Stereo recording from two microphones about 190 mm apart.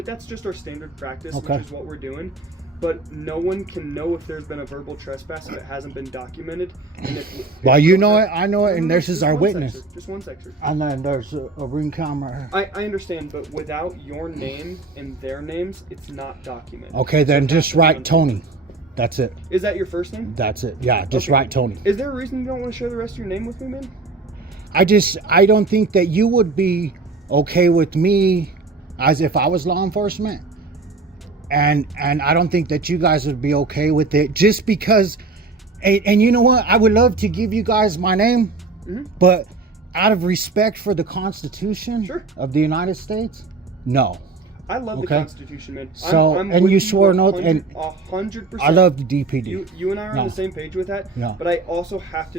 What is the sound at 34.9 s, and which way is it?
Speech, 50° right (ahead or behind).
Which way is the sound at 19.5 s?
20° right (ahead or behind).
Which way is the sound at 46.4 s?
50° right (ahead or behind).